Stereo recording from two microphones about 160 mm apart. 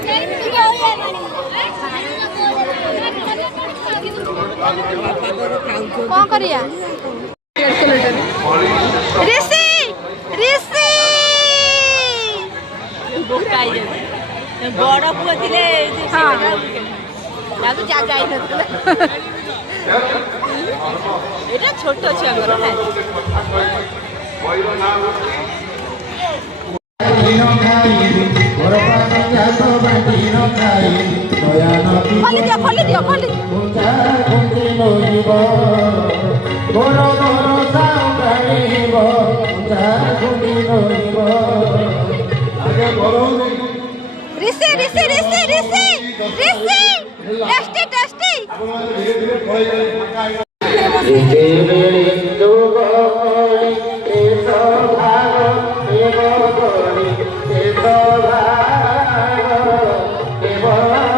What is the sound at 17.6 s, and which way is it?
Speech, 30° right (ahead or behind).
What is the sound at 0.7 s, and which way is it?
Chatter, 15° left (ahead or behind).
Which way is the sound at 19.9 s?
25° right (ahead or behind).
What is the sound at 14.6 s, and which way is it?
Speech, 45° right (ahead or behind).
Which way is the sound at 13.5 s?
35° right (ahead or behind).